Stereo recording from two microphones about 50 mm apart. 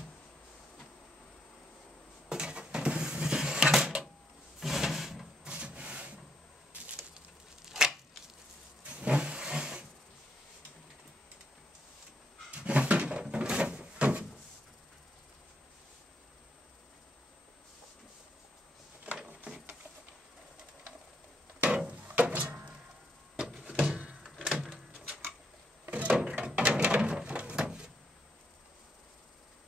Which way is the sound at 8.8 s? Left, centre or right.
Right.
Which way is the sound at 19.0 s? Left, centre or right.
Right.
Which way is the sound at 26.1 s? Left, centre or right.
Centre.